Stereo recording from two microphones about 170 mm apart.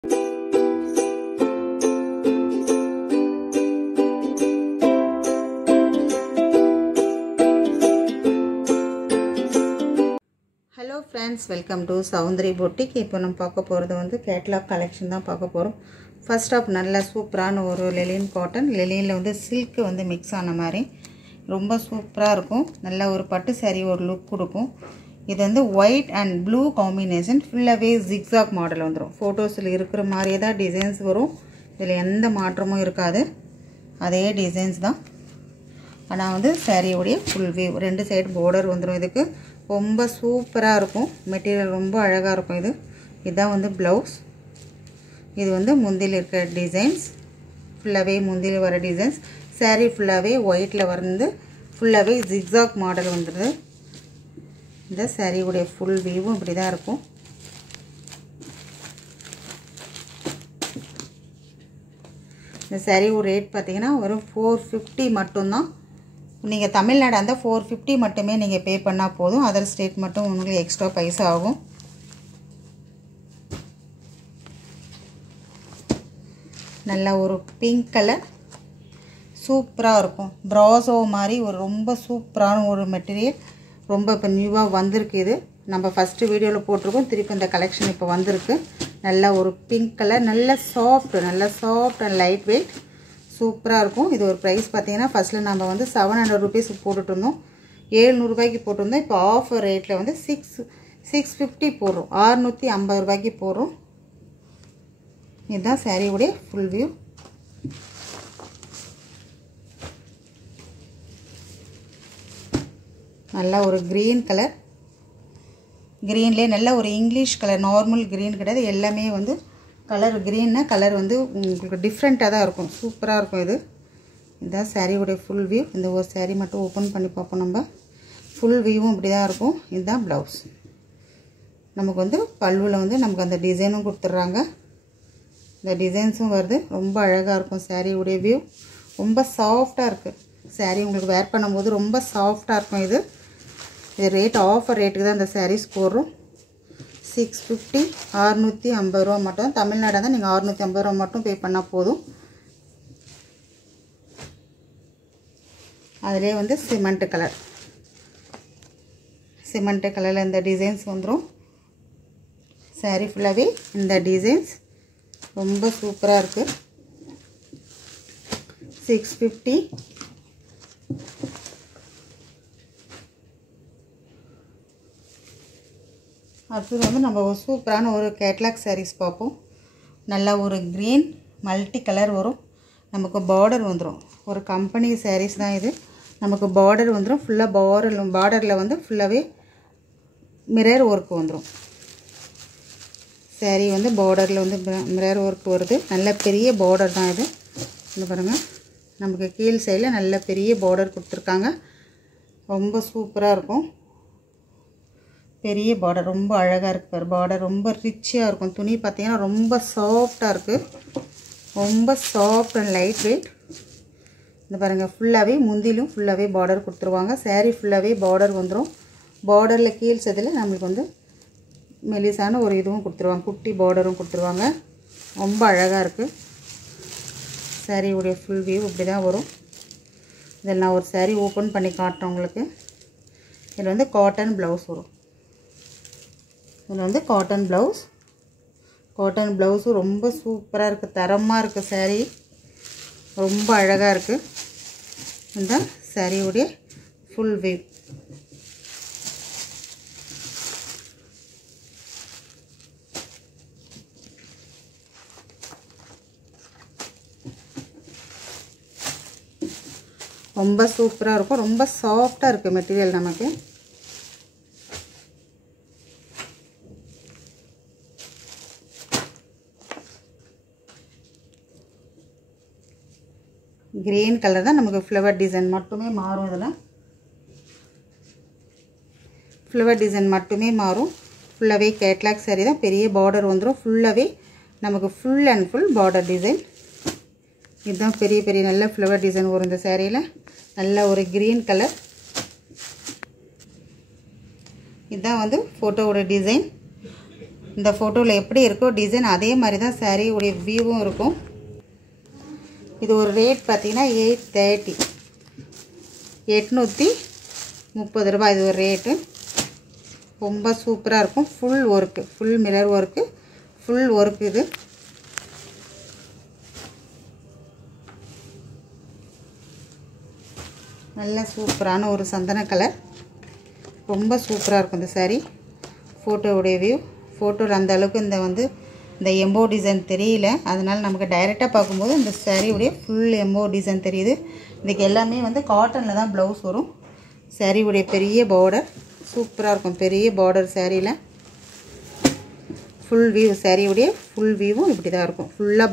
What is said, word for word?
Hello friends, welcome to सौंदरी boutique. இப்போ நம்ம பார்க்க போறது வந்து கேட்டலாக் கலெக்ஷன் தான் பார்க்க போறோம்। ஃபர்ஸ்ட் ஆப் நல்ல சூப்பரான ஒரு லெலின் காட்டன், லெலின்ல வந்து சில்க் வந்து mix ஆன மாதிரி ரொம்ப சூப்பரா இருக்கும்। நல்ல ஒரு பட்டு saree ஒரு லுக் கொடுக்கும்। இது வந்து white and blue combination, ஃபுல்லாவே zigzag மாடல் வந்துரும்। போட்டோஸ்ல இருக்கிற மாதிரியே தான் டிசைன்ஸ் வரும், இதுல எந்த மாற்றமும் இருக்காது, அதே டிசைன்ஸ் தான்। ஆனா வந்து saree உடைய full view, ரெண்டு சைடு border வந்துரும்। இதுக்கு ரொம்ப சூப்பரா இருக்கும், மெட்டீரியல் ரொம்ப அழகா இருக்கும்। இது இதான் வந்து ப்ளவுஸ், இது வந்து முந்தில இருக்க டிசைன்ஸ், ஃபுல்லாவே முந்தில வர டிசைன்ஸ்। saree ஃபுல்லாவே ஒயிட்ல வந்து ஃபுல்லாவே zigzag மாடல் வந்துருது। இந்த saree உடைய full view இப்படி தான் இருக்கும்। இந்த saree ஒரு ரேட் பாத்தீங்கன்னா ஒரு four fifty மட்டும் தான்। நீங்க தமிழ்நாடு அந்த four fifty மட்டுமே நீங்க பே பண்ணா போதும், अदर ஸ்டேட் மட்டும் உங்களுக்கு எக்ஸ்ட்ரா பைசா ஆகும்। நல்ல ஒரு பிங்க் கலர் சூப்பரா இருக்கும், ப்ராசோ மாதிரி ஒரு ரொம்ப சூப்பரான ஒரு மெட்டீரியல், ரொம்ப இப்ப நியூவா வந்திருக்கு। இது நம்ம ஃபர்ஸ்ட் வீடியோல போட்டுருக்கோம், திருப்பி இந்த கலெக்ஷன் இப்ப வந்திருக்கு। நல்ல ஒரு பிங்க் கலர், நல்ல சாஃப்ட், நல்ல சாஃப்ட் அண்ட் லைட் வெயிட், சூப்பரா இருக்கும்। இது ஒரு பிரைஸ் பாத்தீங்கன்னா ஃபர்ஸ்ட்ல நம்ம வந்து seven hundred rupees போட்டுட்டு இருந்தோம், seven hundred ரூபாய்க்கு போட்டுருந்தோம்। இப்போ ஆஃபர் ரேட்ல வந்து six fifty போறோம், six fifty ரூபாய்க்கு போறோம்। இதுதான் saree உடைய full view। நல்ல ஒரு green கலர், greenல நல்ல ஒரு இங்கிலீஷ் கலர், நார்மல் green கிடையாது, எல்லாமே வந்து கலர் greenனா கலர் வந்து உங்களுக்கு டிஃபரண்டா தான் இருக்கும், சூப்பரா இருக்கும்। இது இந்த saree உடைய full view। இந்த ஒரு saree மட்டும் ஓபன் பண்ணி பாப்போம் நம்ம, full view இப்படி தான் இருக்கும்। இதுதான் ப்ளவுஸ், நமக்கு வந்து பல்லுல வந்து நமக்கு அந்த டிசைனும் கொடுத்துறாங்க, இந்த டிசைன்ஸும் வருது, ரொம்ப அழகா இருக்கும்। saree உடைய view ரொம்ப சாஃப்ட்டா இருக்கு, saree உங்களுக்கு வேர் பண்ணும்போது ரொம்ப சாஃப்ட்டா இருக்கும்। இது இது ரேட் ஆஃபர் ரேட்டுக்கு தான் இந்த sarees போறோம், six fifty six fifty ரூபாய் மட்டும்। தமிழ்நாடு தான் நீங்க six fifty ரூபாய் மட்டும் பே பண்ணா போதும்। அதிலே வந்து சிமெண்ட் கலர், சிமெண்ட் கலர்ல இந்த டிசைன்ஸ் வந்துரும்। saree ஃபுல்லாவே இந்த டிசைன்ஸ் ரொம்ப சூப்பரா இருக்கு, six fifty। அடுத்து வந்து நம்ம ஒரு சூப்பரான ஒரு கேட்டலாக் sarees பாப்போம்। நல்ல ஒரு green மல்டி கலர் வரும், நமக்கு border வந்துரும், ஒரு கம்பெனி sarees தான் இது। நமக்கு border வந்துரும், ஃபுல்லா border borderல வந்து ஃபுல்லாவே மிரர் ஒர்க் வந்துடும். சாரீ வந்து பார்டரில் வந்து மிரர் ஒர்க் வருது. நல்ல பெரிய பார்டர் தான் இது. இந்த பாருங்கள், நமக்கு கீழ் சைடில் நல்ல பெரிய பார்டர் கொடுத்துருக்காங்க. ரொம்ப சூப்பராக இருக்கும். பெரிய பார்டர் ரொம்ப அழகாக இருக்குது. பார்டர் ரொம்ப ரிச்சாக இருக்கும். துணி பார்த்திங்கன்னா ரொம்ப சாஃப்டாக இருக்குது. ரொம்ப சாஃப்ட் அண்ட் லைட் வெயிட். இந்த பாருங்கள், ஃபுல்லாகவே முந்திலும் ஃபுல்லாகவே பார்டர் கொடுத்துருவாங்க. சாரீ ஃபுல்லாகவே பார்டர் வந்துடும். பார்டரில் கீழ் சைடில் நம்மளுக்கு வந்து மெலிசான ஒரு இதுவும் கொடுத்துருவாங்க, குட்டி பார்டரும் கொடுத்துருவாங்க. ரொம்ப அழகாக இருக்குது. சாரியுடைய ஃபுல் வியூ இப்படி தான் வரும். இதில் நான் ஒரு சாரீ ஓப்பன் பண்ணி காட்டுறேன் உங்களுக்கு. இதில் வந்து காட்டன் ப்ளவுஸ் வரும். இதில் வந்து காட்டன் ப்ளவுஸ். காட்டன் ப்ளவுஸும் ரொம்ப சூப்பராக இருக்குது. தரமாக இருக்குது. சாரீ ரொம்ப அழகாக இருக்குது. இந்த சாரியுடைய ஃபுல் வியூ. ரொம்ப சூப்பராக இருக்கும். ரொம்ப சாஃப்டாக இருக்குது மெட்டீரியல் நமக்கு. கிரீன் கலர் தான் நமக்கு ஃப்ளவர் டிசைன் மட்டுமே மாறும். இதில் ஃப்ளவர் டிசைன் மட்டுமே மாறும். ஃபுல்லாகவே கேட்லாக் சாரீ தான். பெரிய பார்டர் வந்துடும். ஃபுல்லாகவே நமக்கு full and full border design. இதுதான் பெரிய பெரிய நல்ல ஃப்ளவர் டிசைன் வரும் இந்த சாரியில். நல்ல ஒரு க்ரீன் கலர். இதுதான் வந்து ஃபோட்டோவோட டிசைன். இந்த ஃபோட்டோவில் எப்படி இருக்கோ டிசைன் அதே மாதிரி தான் சாரியோடைய வியூவும் இருக்கும். இது ஒரு ரேட் பார்த்தீங்கன்னா எயிட் தேர்ட்டி எட்நூற்றி முப்பது ரூபாய் இது ஒரு ரேட்டு. ரொம்ப சூப்பராக இருக்கும். Full work, full mirror work, full work. இது நல்ல சூப்பரான ஒரு சந்தன கலர். ரொம்ப சூப்பராக இருக்கும் இந்த சாரீ. ஃபோட்டோவுடைய வியூ. ஃபோட்டோவில் அந்த அளவுக்கு இந்த வந்து இந்த எம்போ டிசைன் தெரியல. அதனால் நமக்கு டைரெக்டாக பார்க்கும்போது இந்த சாரியுடைய ஃபுல் எம்போ டிசைன் தெரியுது. இதுக்கு எல்லாமே வந்து காட்டனில் தான் ப்ளவுஸ் வரும். சாரியுடைய பெரிய பார்டர் சூப்பராக இருக்கும். பெரிய பார்டர் சாரியில் ஃபுல் வியூ. சாரியுடைய ஃபுல் வியூவும் இப்படி தான் இருக்கும். ஃபுல்லாக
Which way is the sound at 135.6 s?
15° right (ahead or behind).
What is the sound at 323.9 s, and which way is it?
A woman's voice, 5° left (ahead or behind).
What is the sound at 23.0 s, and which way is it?
A woman's voice, centre (ahead or behind).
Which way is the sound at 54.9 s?
10° right (ahead or behind).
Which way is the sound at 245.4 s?
5° left (ahead or behind).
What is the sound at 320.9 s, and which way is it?
Speech, 20° right (ahead or behind).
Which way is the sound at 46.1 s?
5° right (ahead or behind).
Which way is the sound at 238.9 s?
25° left (ahead or behind).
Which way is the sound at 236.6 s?
20° left (ahead or behind).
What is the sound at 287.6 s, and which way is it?
Speech, 15° right (ahead or behind).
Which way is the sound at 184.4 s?
10° right (ahead or behind).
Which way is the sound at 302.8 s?
10° right (ahead or behind).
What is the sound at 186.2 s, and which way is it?
Speech, 15° right (ahead or behind).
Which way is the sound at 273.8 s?
5° right (ahead or behind).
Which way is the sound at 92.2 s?
15° right (ahead or behind).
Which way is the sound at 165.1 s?
20° right (ahead or behind).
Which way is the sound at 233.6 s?
5° right (ahead or behind).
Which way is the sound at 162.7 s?
10° right (ahead or behind).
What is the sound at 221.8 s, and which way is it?
Speech, 15° right (ahead or behind).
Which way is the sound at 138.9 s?
10° right (ahead or behind).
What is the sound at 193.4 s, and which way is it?
Speech, 5° right (ahead or behind).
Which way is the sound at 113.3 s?
10° right (ahead or behind).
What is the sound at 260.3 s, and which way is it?
Speech, 15° right (ahead or behind).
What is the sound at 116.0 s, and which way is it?
A woman's voice, 5° right (ahead or behind).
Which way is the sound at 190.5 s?
10° right (ahead or behind).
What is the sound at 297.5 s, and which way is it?
A woman's voice, centre (ahead or behind).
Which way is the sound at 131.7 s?
15° right (ahead or behind).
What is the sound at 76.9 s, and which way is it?
A woman's voice, 10° right (ahead or behind).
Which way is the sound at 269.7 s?
10° right (ahead or behind).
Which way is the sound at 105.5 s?
10° right (ahead or behind).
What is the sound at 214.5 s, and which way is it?
Speech, 15° right (ahead or behind).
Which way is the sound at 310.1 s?
5° right (ahead or behind).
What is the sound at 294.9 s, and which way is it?
A woman's voice, centre (ahead or behind).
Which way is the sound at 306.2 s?
5° right (ahead or behind).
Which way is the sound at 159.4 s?
5° right (ahead or behind).